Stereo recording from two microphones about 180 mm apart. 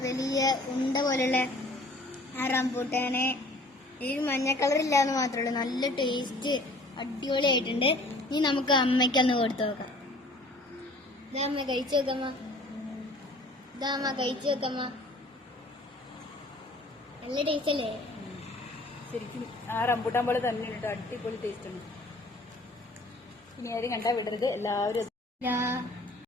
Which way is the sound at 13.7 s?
25° right (ahead or behind).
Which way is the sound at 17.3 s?
30° right (ahead or behind).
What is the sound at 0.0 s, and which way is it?
A woman's voice, 20° left (ahead or behind).